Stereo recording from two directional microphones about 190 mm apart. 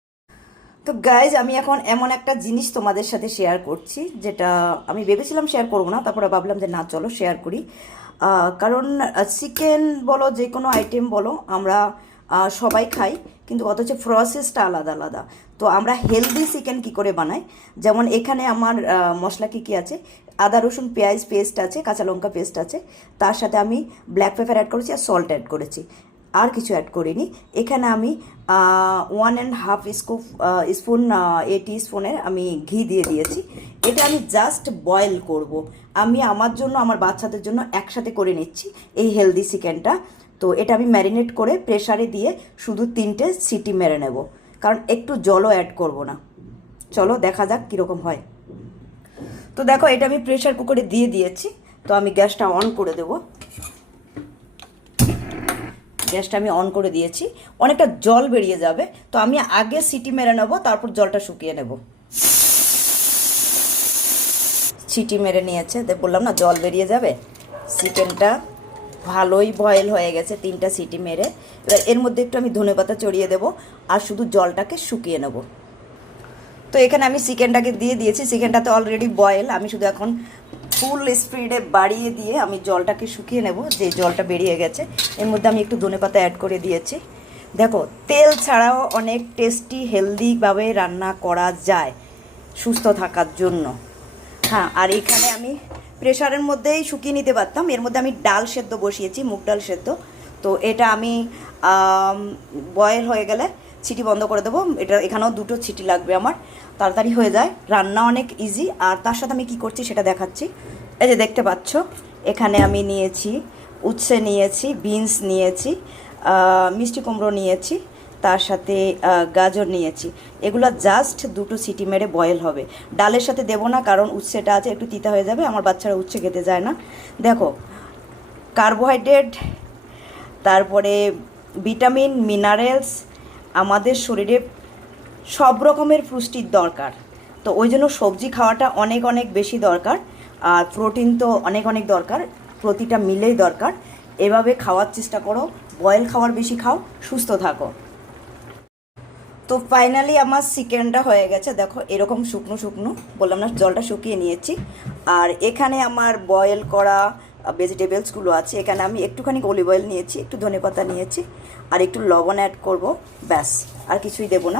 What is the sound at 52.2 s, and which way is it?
Speech, 10° left (ahead or behind).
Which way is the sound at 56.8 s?
25° left (ahead or behind).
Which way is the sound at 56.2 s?
5° left (ahead or behind).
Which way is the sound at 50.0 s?
35° left (ahead or behind).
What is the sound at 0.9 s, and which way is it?
A woman's voice, 25° left (ahead or behind).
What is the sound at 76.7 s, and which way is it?
A woman's voice, centre (ahead or behind).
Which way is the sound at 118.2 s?
Centre (ahead or behind).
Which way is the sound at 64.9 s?
25° left (ahead or behind).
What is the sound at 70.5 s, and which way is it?
Speech, 20° left (ahead or behind).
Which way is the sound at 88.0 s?
5° right (ahead or behind).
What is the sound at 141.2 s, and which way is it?
Speech, 5° left (ahead or behind).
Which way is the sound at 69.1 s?
20° left (ahead or behind).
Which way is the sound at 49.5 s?
15° left (ahead or behind).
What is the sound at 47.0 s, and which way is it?
Speech, 25° left (ahead or behind).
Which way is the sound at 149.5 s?
25° left (ahead or behind).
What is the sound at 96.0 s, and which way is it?
A woman's voice, 5° left (ahead or behind).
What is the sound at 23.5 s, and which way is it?
A woman's voice, 20° left (ahead or behind).